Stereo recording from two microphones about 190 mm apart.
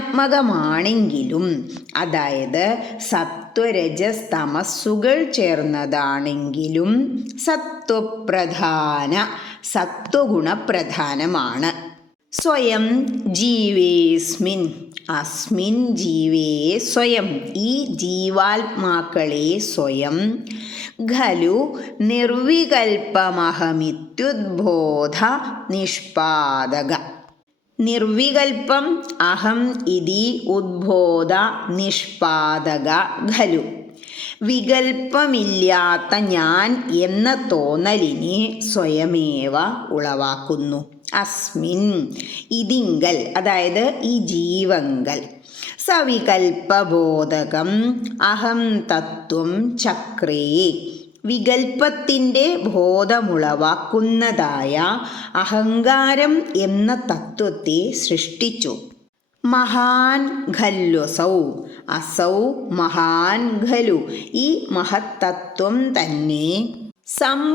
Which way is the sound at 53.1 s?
10° left (ahead or behind).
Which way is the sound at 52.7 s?
30° left (ahead or behind).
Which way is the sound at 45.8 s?
10° left (ahead or behind).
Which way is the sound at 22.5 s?
5° left (ahead or behind).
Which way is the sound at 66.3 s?
Centre (ahead or behind).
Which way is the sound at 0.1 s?
5° left (ahead or behind).